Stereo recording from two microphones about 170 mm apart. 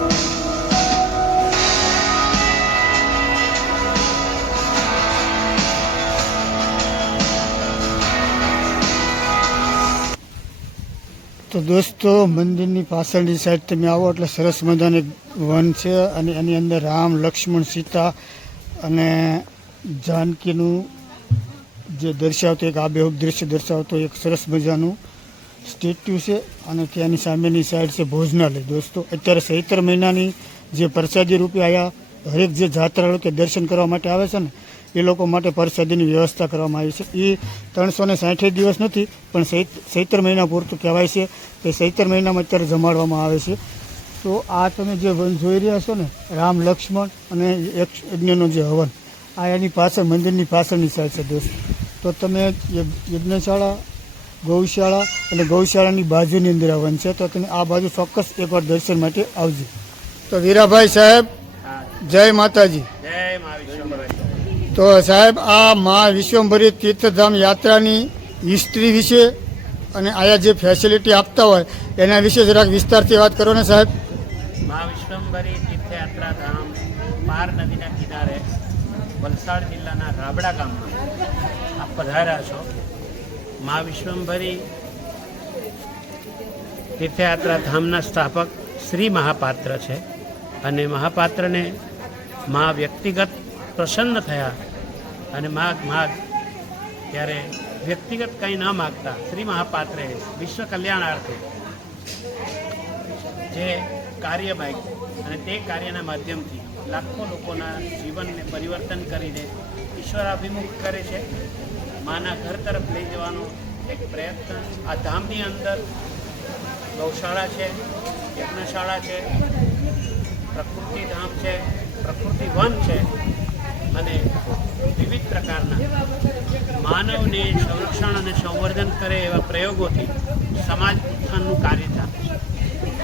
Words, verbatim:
તો દોસ્તો, મંદિરની પાછળની સાઈડ તમે આવો એટલે સરસ મજાની વન છે અને એની અંદર રામ, લક્ષ્મણ, સીતા અને જાનકીનું જે દર્શાવતો એક આબેહૂબ દૃશ્ય દર્શાવતો એક સરસ મજાનું સ્ટેચ્યુ છે. અને ત્યાંની સામેની સાઈડ છે ભોજનાલય. દોસ્તો, અત્યારે ચૈત્ર મહિનાની જે પ્રસાદી રૂપે અહીંયા હરેક જે જાત્રાળુ કે દર્શન કરવા માટે આવે છે ને એ લોકો માટે પ્રસાદીની વ્યવસ્થા કરવામાં આવી છે. એ ત્રણસો ને સાઠ દિવસ નથી, પણ ચૈત્ર મહિના પૂરતું કહેવાય છે કે ચૈત્ર મહિનામાં અત્યારે જમાડવામાં આવે છે. તો આ તમે જે વન જોઈ રહ્યા છો ને, રામ, લક્ષ્મણ અને યજ્ઞનો જે હવન, આ એની પાછળ મંદિરની પાછળની સાઈડ છે દોસ્તો. તો તમે યજ્ઞશાળા, ગૌશાળા અને ગૌશાળાની બાજુની અંદર આ વન છે. તો તમે આ બાજુ ચોક્કસ એકવાર દર્શન માટે આવજો. તો વીરાભાઈ સાહેબ, જય માતાજી. તો સાહેબ, આ મા વિશ્વંભરી તીર્થધામ યાત્રાની હિસ્ટ્રી વિશે અને આયા જે ફેસિલિટી આપતા હોય એના વિશે જરાક વિસ્તારથી વાત કરો ને સાહેબ. મા વિશ્વંભરી તીર્થયાત્રા ધામ પાર નદીના કિનારે વલસાડ જિલ્લાના રાબડા ગામમાં આપ પધાર્યા છો. મા વિશ્વંભરી તીર્થયાત્રા ધામના સ્થાપક શ્રી મહાપાત્ર છે અને મહાપાત્રને મા વ્યક્તિગત પ્રસન્ન થયા અને માગ માગ ત્યારે વ્યક્તિગત કંઈ ન માગતા શ્રી મહાપાત્રે વિશ્વ કલ્યાણાર્થે જે કાર્ય માગ્યું અને તે કાર્યના માધ્યમથી લાખો લોકોના જીવનને પરિવર્તન કરીને ઈશ્વરાભિમુખ કરે છે. માના ઘર તરફ લઈ જવાનો એક પ્રયત્ન. આ ધામની અંદર ગૌશાળા છે, યજ્ઞશાળા છે, પ્રકૃતિ ધામ છે, પ્રકૃતિ વન છે અને વિવિધ પ્રકારના માનવને સંરક્ષણ અને સંવર્ધન કરે એવા પ્રયોગોથી સમાજ ઉત્થાનનું કાર્ય ચાલે છે.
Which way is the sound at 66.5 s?
5° right (ahead or behind).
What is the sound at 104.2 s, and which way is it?
A man's voice, centre (ahead or behind).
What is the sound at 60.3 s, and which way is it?
A man's voice, centre (ahead or behind).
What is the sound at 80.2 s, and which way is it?
Speech, centre (ahead or behind).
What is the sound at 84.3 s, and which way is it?
Speech, centre (ahead or behind).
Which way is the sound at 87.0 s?
Centre (ahead or behind).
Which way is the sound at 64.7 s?
5° right (ahead or behind).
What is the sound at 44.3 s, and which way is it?
Speech, 10° left (ahead or behind).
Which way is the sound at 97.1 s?
Centre (ahead or behind).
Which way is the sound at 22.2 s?
5° left (ahead or behind).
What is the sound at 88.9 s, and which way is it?
A man's voice, centre (ahead or behind).